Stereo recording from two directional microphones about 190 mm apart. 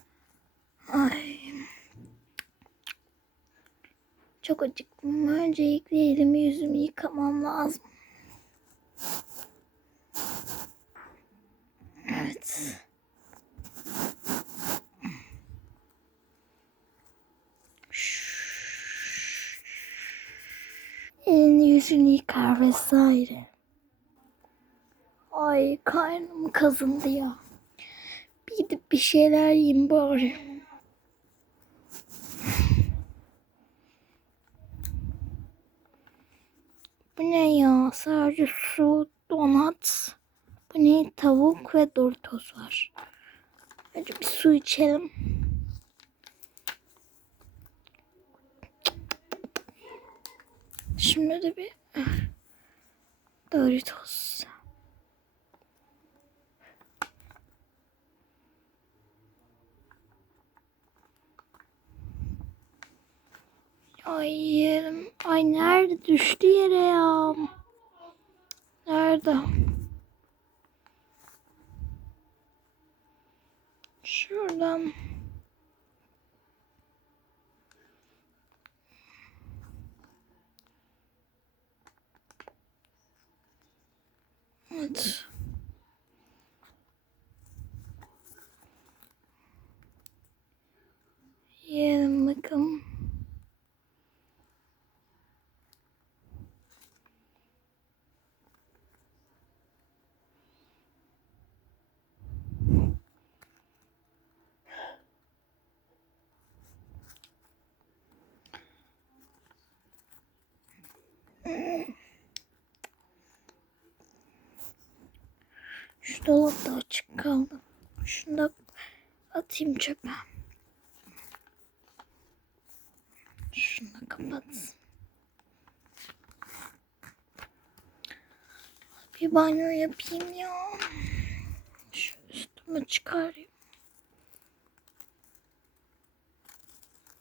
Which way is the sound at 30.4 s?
20° left (ahead or behind).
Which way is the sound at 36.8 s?
10° right (ahead or behind).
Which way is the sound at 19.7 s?
10° right (ahead or behind).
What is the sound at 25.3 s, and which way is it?
Speech, 10° right (ahead or behind).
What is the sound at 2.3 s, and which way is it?
Finger snapping, centre (ahead or behind).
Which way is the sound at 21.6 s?
20° right (ahead or behind).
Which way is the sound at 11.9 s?
5° left (ahead or behind).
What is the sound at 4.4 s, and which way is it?
A child's voice, centre (ahead or behind).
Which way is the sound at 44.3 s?
5° right (ahead or behind).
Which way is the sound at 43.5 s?
20° left (ahead or behind).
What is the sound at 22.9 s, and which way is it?
Speech, 20° right (ahead or behind).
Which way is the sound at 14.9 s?
10° left (ahead or behind).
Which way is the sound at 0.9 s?
10° left (ahead or behind).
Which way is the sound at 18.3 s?
Centre (ahead or behind).